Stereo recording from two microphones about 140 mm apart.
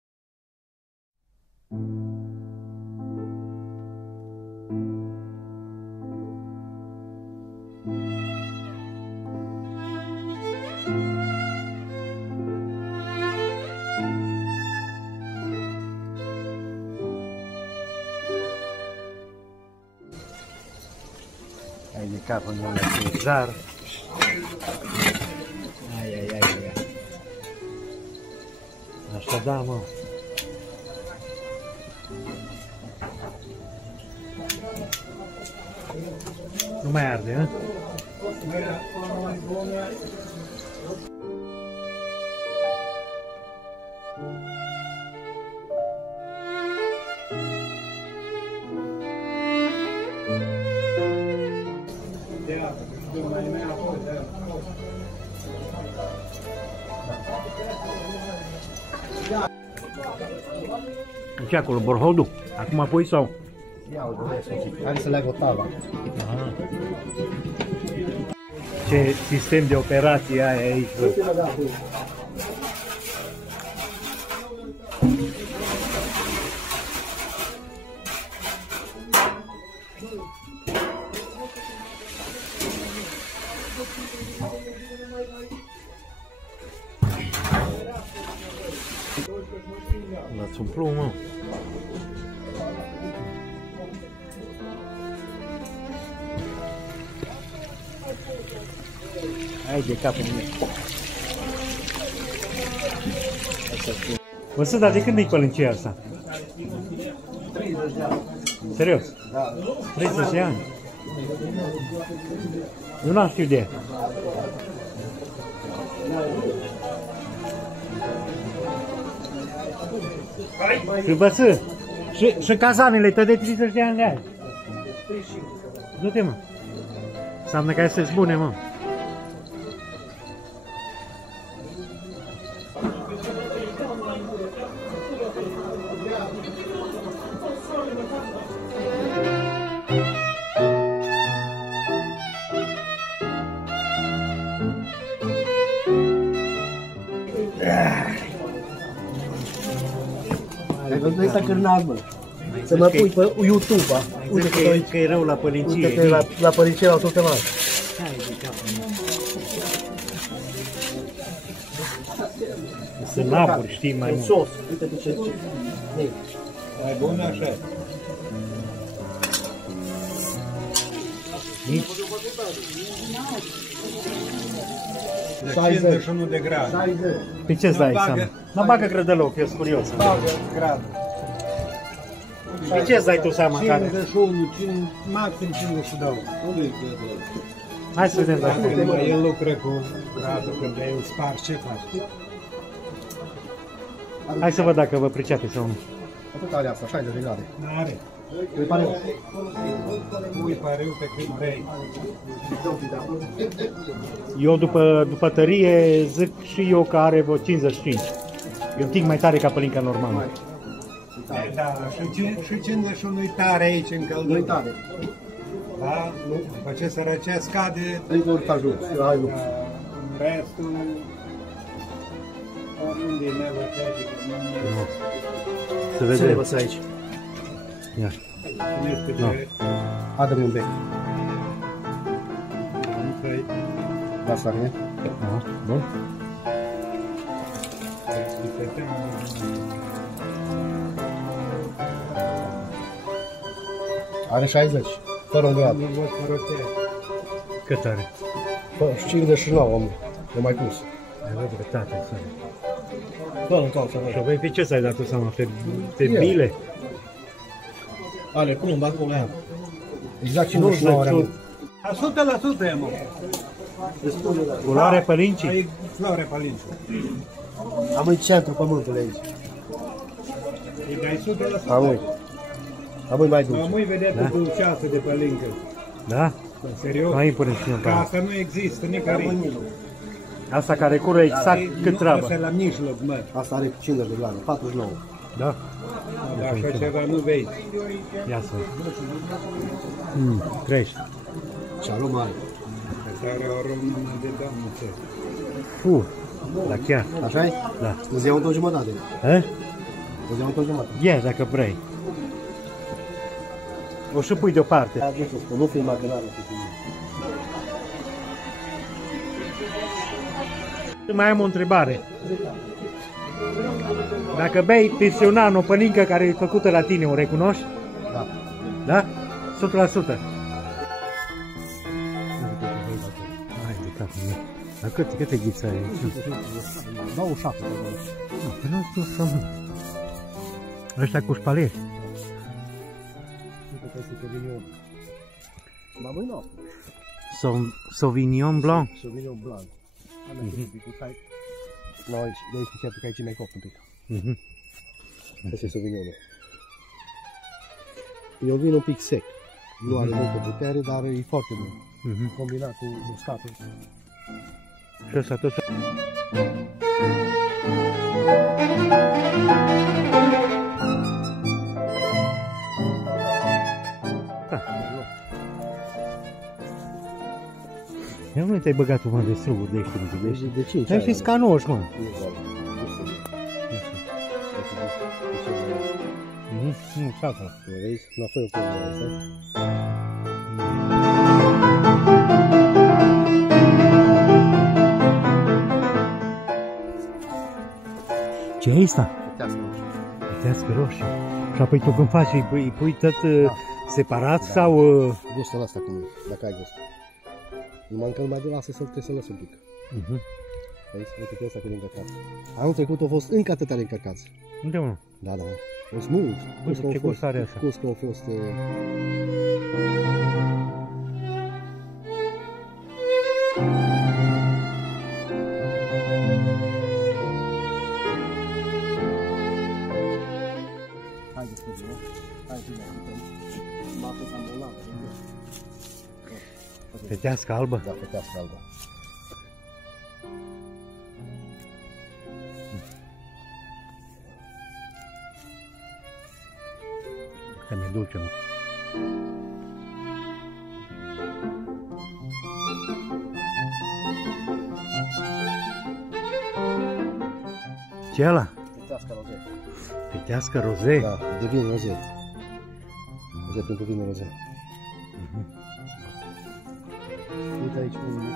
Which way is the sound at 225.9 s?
10° right (ahead or behind).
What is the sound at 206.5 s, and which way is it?
Speech, 5° right (ahead or behind).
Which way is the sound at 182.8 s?
Centre (ahead or behind).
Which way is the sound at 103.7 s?
Centre (ahead or behind).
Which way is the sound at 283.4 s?
30° right (ahead or behind).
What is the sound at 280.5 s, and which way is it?
A man's voice, 10° right (ahead or behind).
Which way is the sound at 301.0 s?
5° left (ahead or behind).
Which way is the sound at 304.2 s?
Centre (ahead or behind).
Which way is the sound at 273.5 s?
65° left (ahead or behind).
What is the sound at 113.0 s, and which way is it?
Speech, 10° left (ahead or behind).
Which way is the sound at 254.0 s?
Centre (ahead or behind).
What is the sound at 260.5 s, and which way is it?
Speech, 10° right (ahead or behind).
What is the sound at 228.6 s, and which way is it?
Speech, 15° right (ahead or behind).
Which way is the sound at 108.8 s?
5° left (ahead or behind).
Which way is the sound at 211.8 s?
25° right (ahead or behind).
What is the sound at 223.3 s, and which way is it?
Music, 10° left (ahead or behind).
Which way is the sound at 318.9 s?
10° right (ahead or behind).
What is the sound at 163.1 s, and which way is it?
A man's voice, 5° right (ahead or behind).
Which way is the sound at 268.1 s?
35° right (ahead or behind).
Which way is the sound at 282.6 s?
45° left (ahead or behind).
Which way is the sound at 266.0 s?
25° left (ahead or behind).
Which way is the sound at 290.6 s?
25° left (ahead or behind).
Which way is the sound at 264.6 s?
Centre (ahead or behind).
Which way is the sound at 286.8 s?
65° left (ahead or behind).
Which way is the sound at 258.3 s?
65° left (ahead or behind).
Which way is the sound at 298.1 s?
30° right (ahead or behind).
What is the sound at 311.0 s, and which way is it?
Speech, 5° left (ahead or behind).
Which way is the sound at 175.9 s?
10° left (ahead or behind).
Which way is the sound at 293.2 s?
80° left.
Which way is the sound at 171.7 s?
Centre (ahead or behind).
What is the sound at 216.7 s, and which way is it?
Speech, 25° right (ahead or behind).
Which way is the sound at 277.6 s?
Centre (ahead or behind).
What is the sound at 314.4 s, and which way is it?
A man's voice, 5° right (ahead or behind).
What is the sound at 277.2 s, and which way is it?
A man's voice, 15° right (ahead or behind).